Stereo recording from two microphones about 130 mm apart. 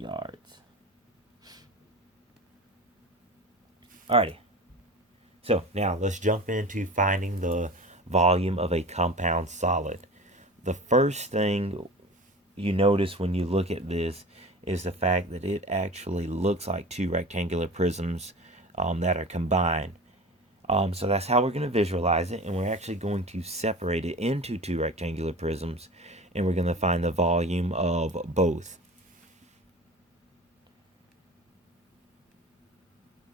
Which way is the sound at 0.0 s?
35° right (ahead or behind).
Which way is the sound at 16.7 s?
60° right (ahead or behind).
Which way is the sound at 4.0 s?
50° right (ahead or behind).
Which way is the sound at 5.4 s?
50° right (ahead or behind).